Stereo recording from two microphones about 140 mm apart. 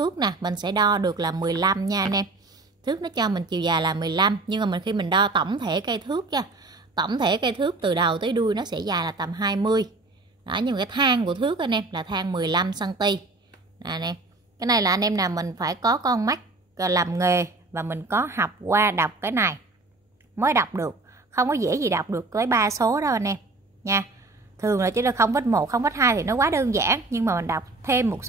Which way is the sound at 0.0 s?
30° right (ahead or behind).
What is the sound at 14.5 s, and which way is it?
A woman's voice, 25° right (ahead or behind).